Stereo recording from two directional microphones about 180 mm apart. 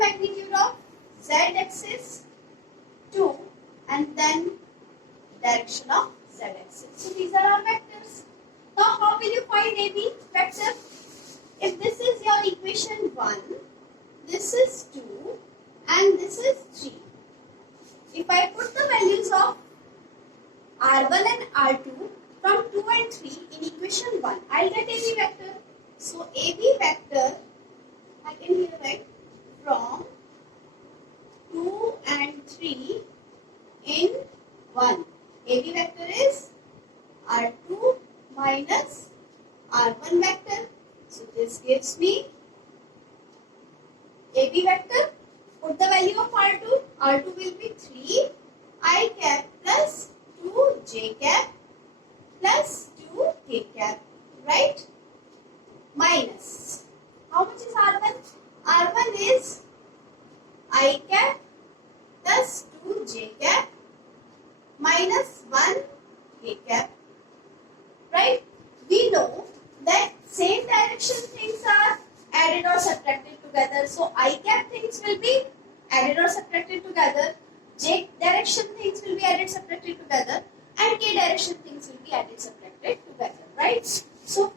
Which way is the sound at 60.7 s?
20° left (ahead or behind).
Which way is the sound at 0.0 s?
20° left (ahead or behind).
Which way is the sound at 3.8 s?
20° left (ahead or behind).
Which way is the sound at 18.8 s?
15° left (ahead or behind).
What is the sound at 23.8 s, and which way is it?
A woman's voice, 15° left (ahead or behind).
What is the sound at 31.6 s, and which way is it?
A woman's voice, 20° left (ahead or behind).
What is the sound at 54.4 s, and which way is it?
A woman's voice, 15° left (ahead or behind).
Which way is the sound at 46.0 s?
20° left (ahead or behind).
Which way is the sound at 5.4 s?
20° left (ahead or behind).